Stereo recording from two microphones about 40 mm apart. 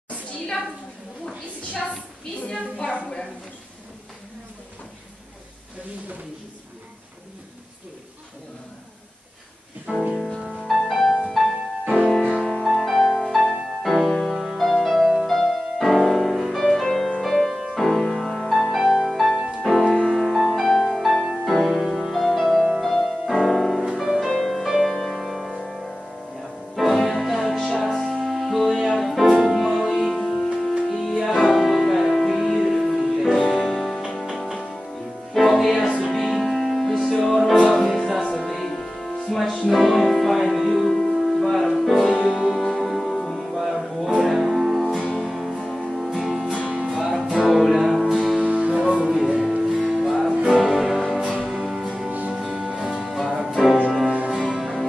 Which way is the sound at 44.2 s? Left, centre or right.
Centre.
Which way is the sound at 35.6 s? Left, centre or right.
Centre.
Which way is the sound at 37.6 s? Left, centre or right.
Centre.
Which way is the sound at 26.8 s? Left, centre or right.
Centre.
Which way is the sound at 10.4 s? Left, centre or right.
Centre.